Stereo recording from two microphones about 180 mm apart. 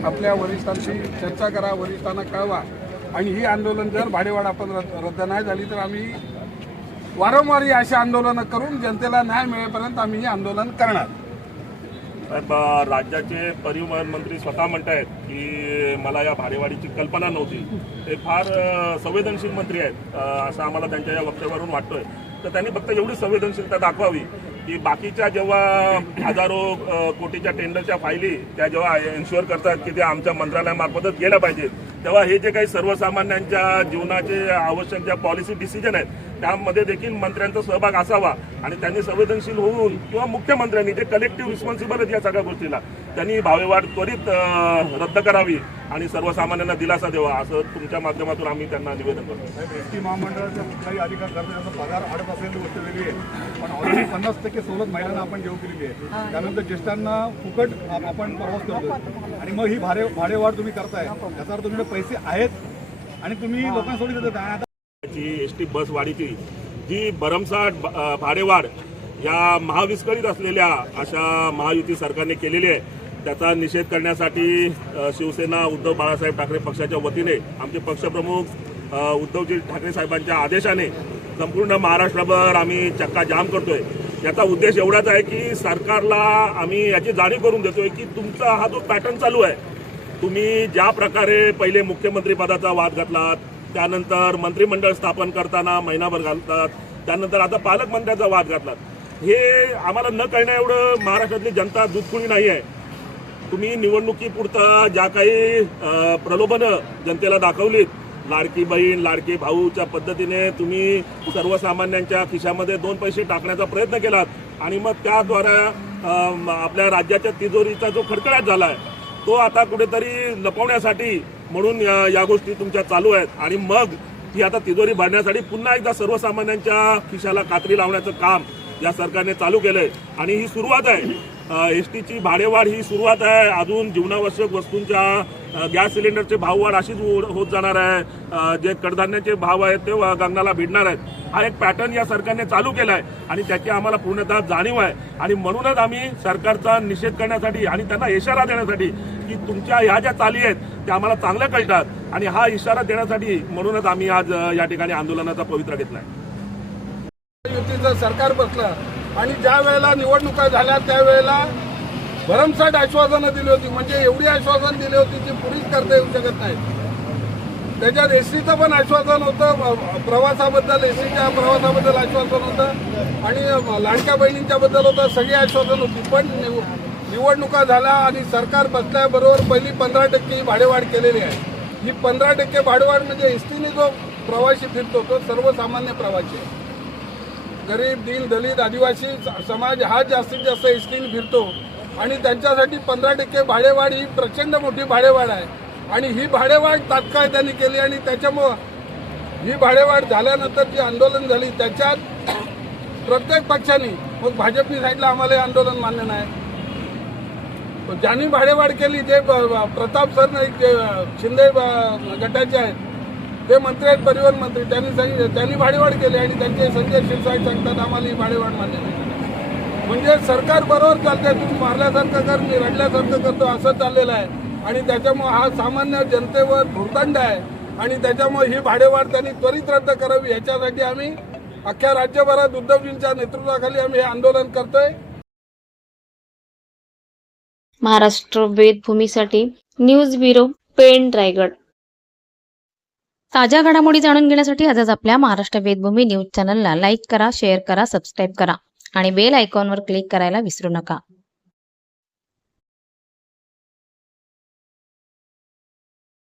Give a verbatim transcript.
आपल्या वरिष्ठांशी चर्चा करा, वरिष्ठांना कळवा आणि ही आंदोलन जर भाडेवाढ आपण रद्द नाही झाली तर आम्ही वारंवार अशी आंदोलनं करून जनतेला न्याय मिळेपर्यंत आम्ही हे आंदोलन करणार. साहेब, राज्याचे परिवहन मंत्री स्वतः म्हणतायत की मला या भाडेवाढीची कल्पना नव्हती. ते फार संवेदनशील मंत्री आहेत असं आम्हाला त्यांच्या या वक्तव्यावरून वाटतोय. तर त्यांनी फक्त एवढी संवेदनशीलता दाखवावी की बाकीच्या जेव्हा हजारो कोटीच्या टेंडरच्या फायली त्या जेव्हा इन्शुअर करतात की त्या आमच्या मंत्रालयामार्फतच गेल्या पाहिजेत, तेव्हा हे जे काही सर्वसामान्यांच्या जीवनाचे आवश्यक ज्या पॉलिसी डिसिजन आहेत त्यामध्ये देखील मंत्र्यांचा सहभाग असावा आणि त्यांनी संवेदनशील होऊन किंवा मुख्यमंत्र्यांनी जे कलेक्टिव्ह रिस्पॉन्सिबल आहेत या सगळ्या गोष्टीला त्यांनी भावेवाढ त्वरित रद्द करावी आणि सर्वसामान्यांना दिलासा द्यावा असं तुमच्या माध्यमातून आम्ही त्यांना निवेदन करतो. एस टी महामंडळाच्या कुठलाही अधिकारी कर्मचाऱ्यांचा पगार अडत असलेली गोष्ट वेगळी आहे, पण ऑलरेडी पन्नास टक्के सवलत महिलांना आपण देऊ केलेली आहे. त्यानंतर ज्येष्ठांना फुकट आपण प्रवास करतो आणि मग ही भाडे भाडेवाढ तुम्ही करताय, त्याचा अर्थ तुमचे पैसे आहेत आणि तुम्ही लोकांसोबत देत आहे. एस टी बस वाढीची जी भरमसाठ भाडेवाढ या महाविस्कळीत असलेल्या अशा महायुती सरकारने केलेली आहे त्याचा निषेध करण्यासाठी शिवसेना उद्धव बाळासाहेब ठाकरे पक्षाच्या वतीने आमचे पक्षप्रमुख उद्धवजी ठाकरे साहेबांच्या आदेशाने संपूर्ण महाराष्ट्रभर आम्ही चक्का जाम करतोय. याचा उद्देश एवढाच आहे की सरकारला आम्ही याची जाणीव करून देतोय की तुमचा हा जो पॅटर्न चालू आहे, तुम्ही ज्या प्रकारे पहिले मुख्यमंत्री पदाचा वाद घातलात, त्यानंतर मंत्रिमंडळ स्थापन करताना महिनाभर घालतात, त्यानंतर आता पालकमंत्र्यांचा वाद घातलात, हे आम्हाला न कळण्या एवढं महाराष्ट्रातली जनता दूधखुळी नाही आहे. तुम्ही निवडणुकीपुरता ज्या काही प्रलोभनं जनतेला दाखवलीत, लाडकी बहीण लाडकी भाऊच्या पद्धतीने तुम्ही सर्वसामान्यांच्या खिशामध्ये दोन पैसे टाकण्याचा प्रयत्न केलात आणि मग त्याद्वारे आपल्या राज्याच्या तिजोरीचा जो खडखडाट झाला आहे तो आता कुठेतरी लपवण्यासाठी म्हणून या, या गोष्टी तुमच्या चालू आहेत आणि मग ती आता तिजोरी भरण्यासाठी पुन्हा एकदा सर्वसामान्यांच्या खिशाला कात्री लावण्याचं काम या सरकारने चालू केलंय आणि ही सुरुवात आहे. एस टीची भाडेवाढ ही सुरुवात आहे. अजून जीवनावश्यक वस्तूंच्या गॅस सिलेंडरचे भाववाढ अशीच होत जाणार आहे. जे कडधान्याचे भाव आहेत ते गगनाला भिडणार आहेत. हा एक पॅटर्न या सरकारने चालू केला आहे आणि त्याची आम्हाला पूर्णतः जाणीव आहे आणि म्हणूनच आम्ही सरकारचा निषेध करण्यासाठी आणि त्यांना इशारा देण्यासाठी की तुमच्या ह्या ज्या चाली आहेत त्या आम्हाला चांगल्या कळतात आणि हा इशारा देण्यासाठी म्हणूनच आम्ही आज या ठिकाणी आंदोलनाचा पवित्रा घेतला आहे. युतीचं सरकार बसलं आणि ज्या वेळेला निवडणुका झाल्या त्यावेळेला भरमसाठ आश्वासनं दिली होती, म्हणजे एवढी आश्वासन दिली होती जी पुरीच करता येऊ शकत नाही. त्याच्यात एसटीचं पण आश्वासन होतं, प्रवासाबद्दल एसटीच्या प्रवासाबद्दल आश्वासन होतं आणि लाडक्या बहिणींच्या बद्दल होतं, सगळी आश्वासन होती. पण निवडणुका झाल्या आणि सरकार बसल्याबरोबर पहिली पंधरा टक्के ही भाडेवाढ केलेली आहे. ही पंधरा टक्के भाडेवाढ म्हणजे एसटीने जो प्रवासी फिरतो तो सर्वसामान्य प्रवासी आहे. गरीब दीन दलित आदिवासी समाज हा जास्तीत जास्त एसटीने फिरतो आणि त्यांच्यासाठी पंधरा टक्के भाडेवाढ ही प्रचंड मोठी भाडेवाढ आहे आणि ही भाडेवाढ तात्काळ त्यांनी केली आणि त्याच्यामुळं ही भाडेवाढ झाल्यानंतर जी आंदोलन झाली त्याच्यात प्रत्येक पक्षाने, मग भाजपने सांगितलं आम्हाला हे आंदोलन मान्य नाही. ज्यांनी भाडेवाढ केली जे प्रताप सरनाईक शिंदे गटाचे आहेत ते मंत्री आहेत, परिवहन मंत्री, त्यांनी सांगितलं त्यांनी भाडेवाढ केली आणि त्यांचे संजय शिरसाट सांगतात आम्हाला ही भाडेवाढ मान्य नाही. म्हणजे सरकार बरोबर चालते, तुम्ही मारल्यासारखं कर मी रडल्यासारखं करतो असं चाललेलं आहे आणि त्याच्यामुळे हा सामान्य जनतेवर भुर्दंड आहे आणि त्याच्यामुळे ही भाडेवाढ त्यांनी त्वरित रद्द करावी याच्यासाठी आम्ही अख्ख्या राज्यभरात उद्धवजींच्या नेतृत्वाखाली आम्ही हे आंदोलन करतोय. Maharashtra वेदभूमीसाठी news bureau, Pen, Raigad. ताज्या घडामोडी जाणून घेण्यासाठी आजच आपल्या महाराष्ट्र वेदभूमी न्यूज चॅनलला लाईक करा, शेअर करा, सबस्क्राईब करा आणि बेल आयकॉनवर क्लिक करायला विसरू नका.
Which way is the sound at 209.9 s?
30° right (ahead or behind).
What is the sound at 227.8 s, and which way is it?
Speech, 25° right (ahead or behind).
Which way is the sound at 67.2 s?
Centre (ahead or behind).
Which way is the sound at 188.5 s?
25° right (ahead or behind).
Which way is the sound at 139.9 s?
5° right (ahead or behind).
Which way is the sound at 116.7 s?
30° right (ahead or behind).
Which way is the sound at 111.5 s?
30° right (ahead or behind).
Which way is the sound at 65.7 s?
5° right (ahead or behind).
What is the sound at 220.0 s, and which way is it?
Speech, 25° right (ahead or behind).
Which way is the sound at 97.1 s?
30° right (ahead or behind).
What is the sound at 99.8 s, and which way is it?
A man's voice, 35° right (ahead or behind).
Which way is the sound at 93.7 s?
30° right (ahead or behind).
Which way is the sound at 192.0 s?
25° right (ahead or behind).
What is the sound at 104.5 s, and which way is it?
A man's voice, 30° right (ahead or behind).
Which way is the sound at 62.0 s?
Centre (ahead or behind).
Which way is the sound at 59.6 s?
Centre (ahead or behind).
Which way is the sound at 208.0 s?
30° right (ahead or behind).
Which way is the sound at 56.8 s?
Centre (ahead or behind).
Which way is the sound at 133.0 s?
5° right (ahead or behind).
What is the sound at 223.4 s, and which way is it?
Speech, 30° right (ahead or behind).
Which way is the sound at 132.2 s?
35° right (ahead or behind).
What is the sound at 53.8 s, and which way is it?
Speech, 5° left (ahead or behind).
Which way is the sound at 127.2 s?
35° right (ahead or behind).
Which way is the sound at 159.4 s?
25° right (ahead or behind).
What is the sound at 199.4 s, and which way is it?
A man's voice, 25° right (ahead or behind).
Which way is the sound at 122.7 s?
30° right (ahead or behind).